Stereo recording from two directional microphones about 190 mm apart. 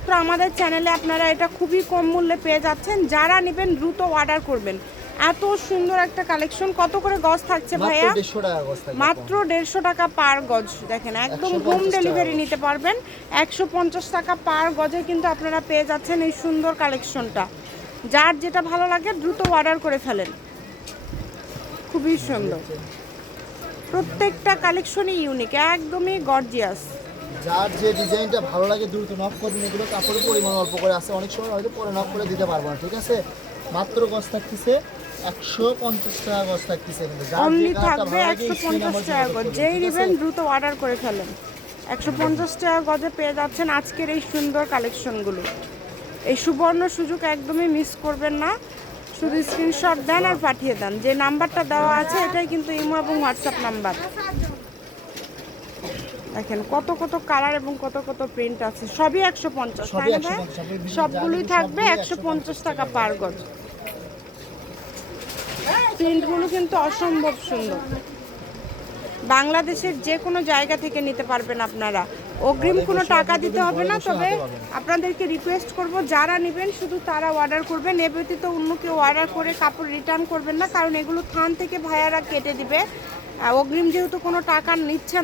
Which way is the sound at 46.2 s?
10° left (ahead or behind).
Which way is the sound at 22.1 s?
15° left (ahead or behind).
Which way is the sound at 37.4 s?
10° left (ahead or behind).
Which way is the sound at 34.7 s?
40° right (ahead or behind).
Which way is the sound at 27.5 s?
20° right (ahead or behind).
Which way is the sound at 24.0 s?
15° left (ahead or behind).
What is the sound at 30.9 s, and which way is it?
Speech, 20° right (ahead or behind).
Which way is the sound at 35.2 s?
30° right (ahead or behind).